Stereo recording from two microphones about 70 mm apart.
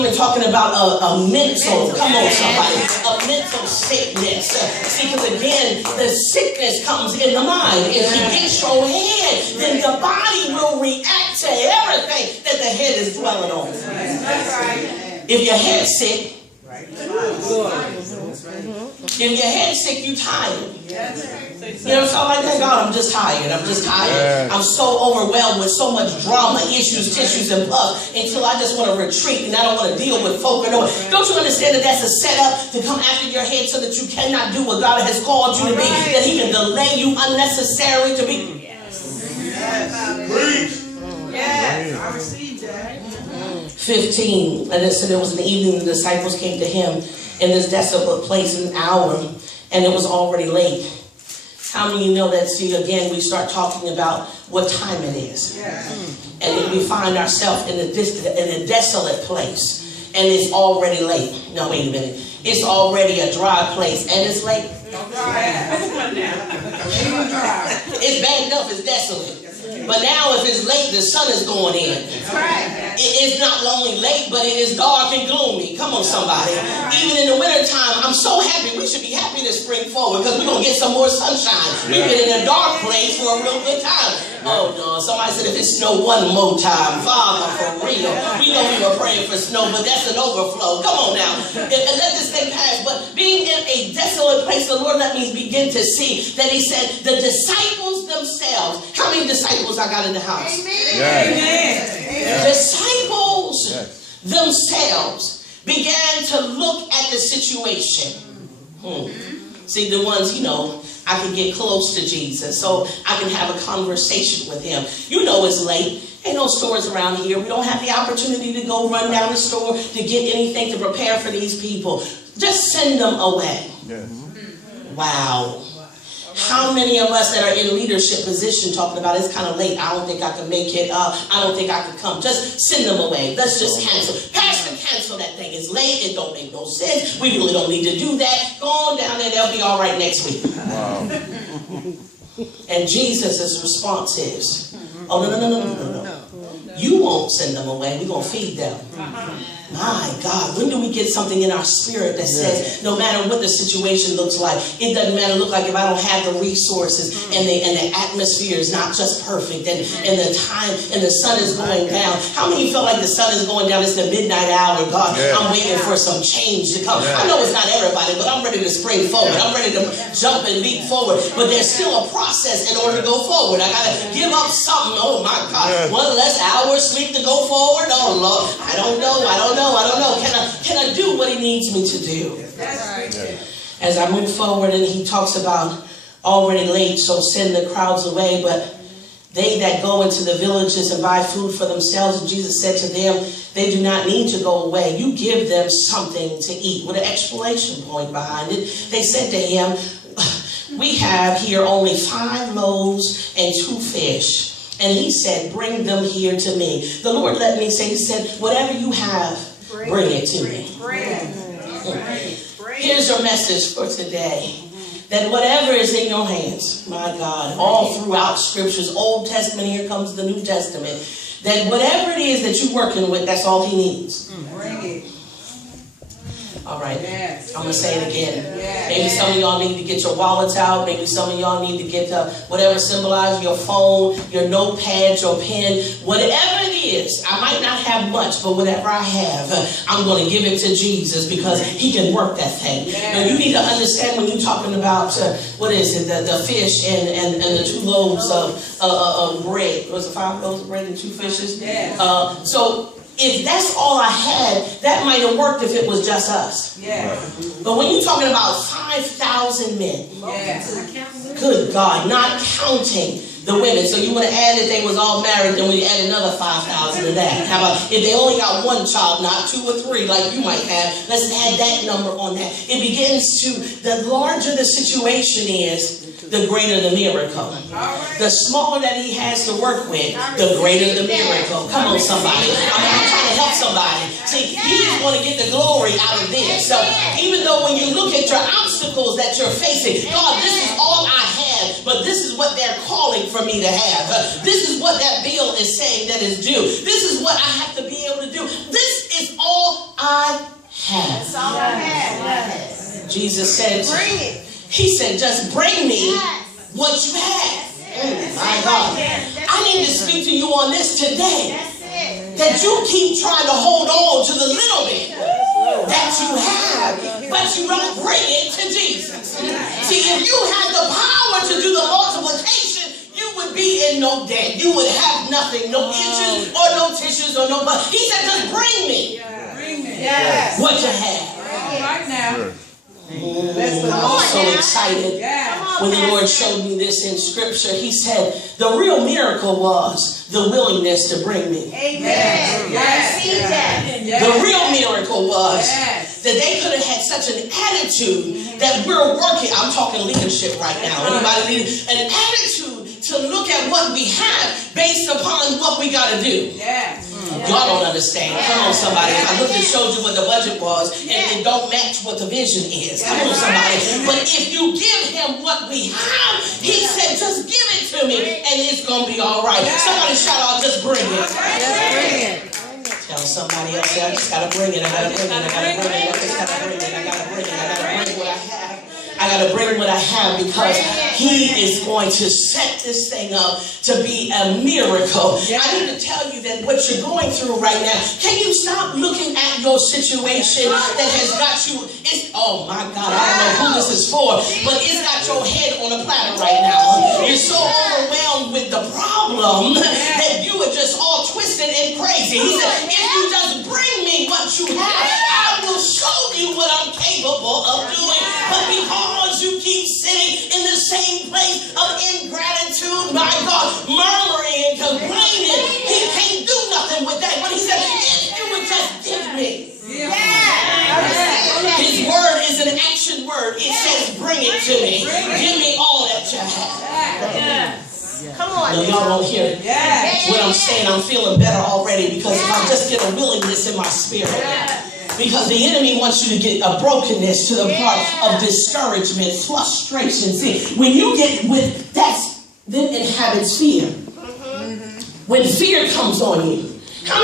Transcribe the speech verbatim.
We're talking about a, a mental, come on somebody, a mental sickness. See, because again, the sickness comes in the mind. If you get your head, then the body will react to everything that the head is dwelling on. If your head's sick, if your head's sick, you tired. You know, something like that. God, I'm just tired. I'm just tired. I'm so overwhelmed with so much drama, issues, tissues, and puffs until I just want to retreat and I don't want to deal with folk. Or no. Don't you understand that that's a setup to come after your head so that you cannot do what God has called you to be? That He can delay you unnecessarily to be. Yes. Yes. Yes. I received that. fifteen. And it said it was an evening the disciples came to Him in this desolate place, an hour, and it was already late. How many of you know that, see, again, we start talking about what time it is. Yeah. And then we find ourselves in a, in a desolate place, and it's already late. No, wait a minute. It's already a dry place, and it's late. It's bad enough it's desolate. But now if it's late, the sun is going in. It is not only late, but it is dark and gloomy. Come on, somebody. Even in the wintertime, I'm so happy. We should be happy to spring forward because we're going to get some more sunshine. We've been in a dark place for a real good time. Oh, no. Somebody said if it snow one more time, Father, for real. We know we were praying for snow, but that's an overflow. Come on now. And let this thing pass. But being in a desolate place, the Lord let me begin to see that He said the disciples themselves. How many disciples I got in the house? Amen. Yes. Amen. Disciples yes. themselves began to look at the situation. Hmm. See, the ones, you know, I can get close to Jesus so I can have a conversation with Him. You know it's late. Ain't no stores around here. We don't have the opportunity to go run down the store to get anything to prepare for these people. Just send them away. Yes. Wow. How many of us that are in leadership position talking about it's kind of late, I don't think I can make it, uh, I don't think I can come. Just send them away. Let's just cancel. Pastor, cancel that thing. It's late. It don't make no sense. We really don't need to do that. Go on down there. They'll be all right next week. Wow. And Jesus' response is, oh, no, no, no, no, no, no, no. You won't send them away. We're going to feed them. My God, when do we get something in our spirit that says no matter what the situation looks like, it doesn't matter, look like if I don't have the resources and the, and the atmosphere is not just perfect and, and the time and the sun is going down. How many of you feel like the sun is going down? It's the midnight hour. God, yeah. I'm waiting for some change to come. Yeah. I know it's not everybody, but I'm ready to spring forward. I'm ready to jump and leap forward. But there's still a process in order to go forward. I got to give up something. Oh my God. Yeah. One less hour sleep to go forward? Oh Lord, I don't know. I don't know. I don't know. Can I, can I do what He needs me to do? That's right. As I move forward, and He talks about already late, so send the crowds away. But they that go into the villages and buy food for themselves, and Jesus said to them, they do not need to go away. You give them something to eat. With an exclamation point behind it. They said to Him, we have here only five loaves and two fish. And He said, bring them here to me. The Lord let me say, He said, whatever you have, bring it to me. Here's your message for today. That whatever is in your hands, my God, all throughout scriptures, Old Testament, here comes the New Testament, that whatever it is that you're working with, that's all He needs. Bring it. All right, yes. I'm going to say it again. Yes. Maybe some of y'all need to get your wallets out. Maybe some of y'all need to get uh, whatever symbolizes your phone, your notepad, your pen, whatever it is. I might not have much, but whatever I have, uh, I'm going to give it to Jesus because he can work that thing. Yes. Now, you need to understand when you're talking about, uh, what is it, the, the fish and, and, and the two loaves of, uh, of bread. Was it five loaves of bread and two fishes? Yes. Uh, so, if that's all I had, that might have worked if it was just us. Yes. But when you're talking about five thousand men, yes. Good God, not counting the women. So you want to add if they was all married, then we add another five thousand to that. How about if they only got one child, not two or three like you might have, let's add that number on that. It begins to, the larger the situation is, the greater the miracle. Right. The smaller that he has to work with, the greater the miracle. Come on, somebody. I'm, I'm trying to help somebody. See, he's going to get the glory out of this. So even though when you look at your obstacles that you're facing, God, this is all I have, but this is what they're calling for me to have. This is what that bill is saying that is due. This is what I have to be able to do. This is all I have. That's all I have. Jesus said, bring it. He said, just bring me yes. what you have. Yes. My God. Yes. I need to speak to you on this today. That you keep trying to hold on to the little bit that you have, but you don't bring it to Jesus. See, if you had the power to do the multiplication, you would be in no debt. You would have nothing, no inches or no tissues or no blood. He said, just bring me yes. what you have. Right now. Oh, I'm so excited yeah. when the Lord showed me this in scripture. He said the real miracle was the willingness to bring me. Amen. Yes. Yes. Yes. The real miracle was yes. that they could have had such an attitude that we're working. I'm talking leadership right now. Anybody need an attitude to look at what we have based upon what we got to do? Yes. Y'all don't understand. Come on, somebody. I looked and showed you what the budget was, and it don't match what the vision is. Come on, somebody. But if you give him what we have, he said, just give it to me, and it's going to be all right. Somebody shout out, just bring it. Just bring it. Tell somebody else, I just got to bring it. I got to bring it. I got to bring it. I just got to bring it. I got to bring it. I got to bring what I have. I got to bring what I have because he is going to set this thing up to be a miracle. I need to tell you that what you're going through right now, can you stop looking at your situation that has got you, it's, oh my God, I don't know who this is for, but it's got your head on a platter right now. You're so overwhelmed with the problem that you are just all twisted and crazy. He said, if you just bring me what you have, I will show you what I'm capable of doing. But because you keep sitting in the same place of ingratitude, my God, murmuring and complaining, he can't do nothing with that. But he said, if you would just give me. Yeah. Yeah. His word is an action word. It says, bring it to me. Give me all that you have. Yeah. Come on. No, y'all don't hear it. Yeah. What I'm saying, I'm feeling better already because if I just get a willingness in my spirit. Yeah. Because the enemy wants you to get a brokenness to the part of discouragement, frustration. See, when you get with that, then inhabits fear. Mm-hmm. When fear comes on you,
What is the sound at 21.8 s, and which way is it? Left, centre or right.
Speech, right.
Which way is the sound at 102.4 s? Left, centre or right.
Right.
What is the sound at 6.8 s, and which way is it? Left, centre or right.
A man's voice, right.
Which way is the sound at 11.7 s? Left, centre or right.
Right.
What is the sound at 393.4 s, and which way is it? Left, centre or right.
A woman's voice, right.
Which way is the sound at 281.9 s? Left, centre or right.
Right.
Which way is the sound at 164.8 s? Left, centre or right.
Right.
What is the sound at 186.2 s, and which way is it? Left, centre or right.
Speech, right.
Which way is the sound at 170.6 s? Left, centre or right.
Right.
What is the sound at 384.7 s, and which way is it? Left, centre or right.
A woman's voice, right.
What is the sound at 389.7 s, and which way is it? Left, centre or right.
A woman's voice, centre.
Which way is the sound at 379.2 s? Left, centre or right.
Right.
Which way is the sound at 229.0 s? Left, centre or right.
Right.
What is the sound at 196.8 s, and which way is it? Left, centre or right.
Speech, right.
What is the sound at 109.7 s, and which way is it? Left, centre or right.
A woman's voice, right.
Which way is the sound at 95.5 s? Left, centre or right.
Right.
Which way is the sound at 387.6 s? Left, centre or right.
Right.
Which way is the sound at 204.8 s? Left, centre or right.
Right.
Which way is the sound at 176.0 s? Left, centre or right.
Right.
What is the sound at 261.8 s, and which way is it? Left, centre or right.
Speech, right.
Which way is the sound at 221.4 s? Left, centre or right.
Right.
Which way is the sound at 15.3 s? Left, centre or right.
Right.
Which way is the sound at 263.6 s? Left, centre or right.
Right.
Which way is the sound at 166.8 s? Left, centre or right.
Right.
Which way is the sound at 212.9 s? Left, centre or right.
Right.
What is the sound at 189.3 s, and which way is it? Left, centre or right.
Speech, right.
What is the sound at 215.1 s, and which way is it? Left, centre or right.
Speech, right.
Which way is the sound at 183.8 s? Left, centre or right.
Right.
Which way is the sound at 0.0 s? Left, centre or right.
Right.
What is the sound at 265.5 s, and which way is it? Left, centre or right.
Speech, right.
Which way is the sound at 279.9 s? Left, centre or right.
Right.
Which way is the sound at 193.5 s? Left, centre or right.
Right.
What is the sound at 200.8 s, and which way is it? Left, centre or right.
Speech, right.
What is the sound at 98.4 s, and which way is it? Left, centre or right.
A woman's voice, right.